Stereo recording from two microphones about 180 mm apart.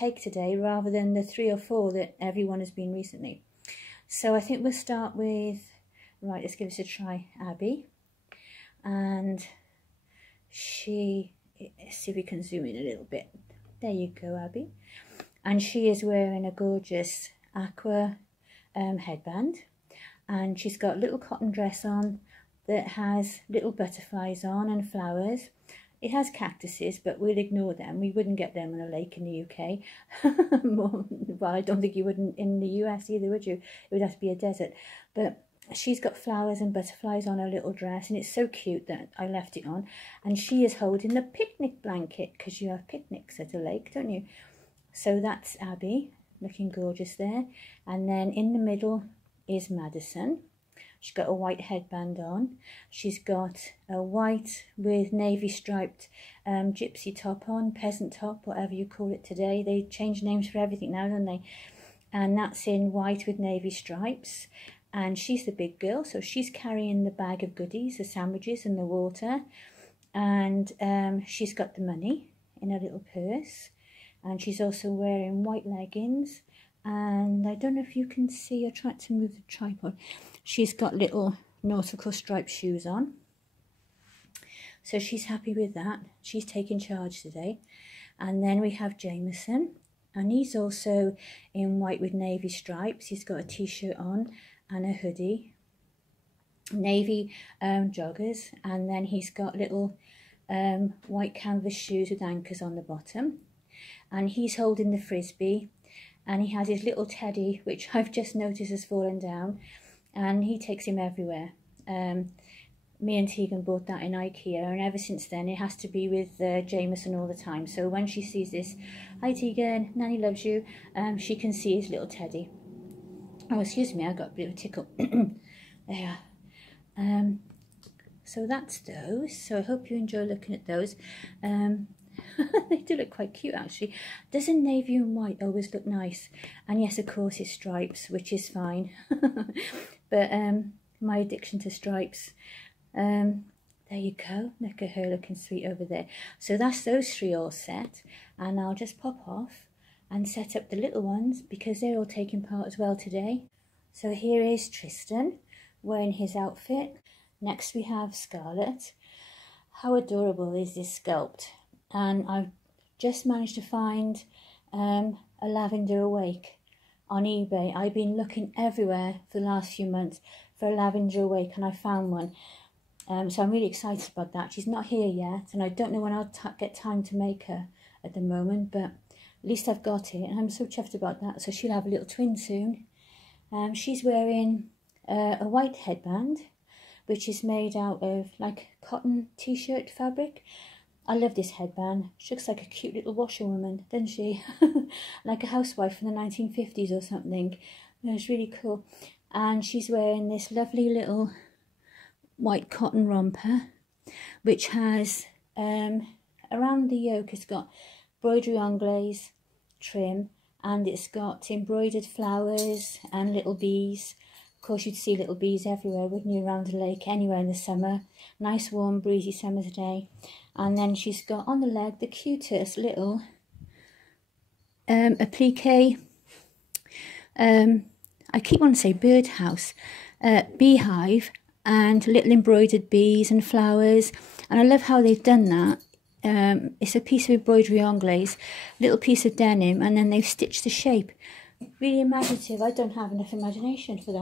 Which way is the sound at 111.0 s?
5° left (ahead or behind).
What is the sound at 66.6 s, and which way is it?
Speech, 5° left (ahead or behind).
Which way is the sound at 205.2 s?
30° left (ahead or behind).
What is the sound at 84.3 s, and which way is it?
Speech, 5° left (ahead or behind).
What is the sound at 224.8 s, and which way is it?
Speech, 45° left (ahead or behind).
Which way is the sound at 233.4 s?
45° left (ahead or behind).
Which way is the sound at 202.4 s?
50° left (ahead or behind).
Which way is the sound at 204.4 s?
45° left (ahead or behind).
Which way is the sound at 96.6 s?
Centre (ahead or behind).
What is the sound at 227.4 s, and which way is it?
Speech, 45° left (ahead or behind).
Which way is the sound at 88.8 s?
Centre (ahead or behind).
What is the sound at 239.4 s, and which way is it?
Speech, 40° left (ahead or behind).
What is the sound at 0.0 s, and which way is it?
Speech, 15° left (ahead or behind).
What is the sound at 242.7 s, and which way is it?
Speech, 20° left (ahead or behind).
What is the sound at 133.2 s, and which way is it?
A woman's voice, 10° left (ahead or behind).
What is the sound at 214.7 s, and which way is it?
Speech, 20° left (ahead or behind).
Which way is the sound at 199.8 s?
25° left (ahead or behind).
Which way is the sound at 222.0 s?
20° left (ahead or behind).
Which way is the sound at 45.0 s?
10° left (ahead or behind).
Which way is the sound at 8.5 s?
5° left (ahead or behind).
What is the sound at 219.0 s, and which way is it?
Speech, 30° left (ahead or behind).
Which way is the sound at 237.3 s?
40° left (ahead or behind).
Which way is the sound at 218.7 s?
Centre (ahead or behind).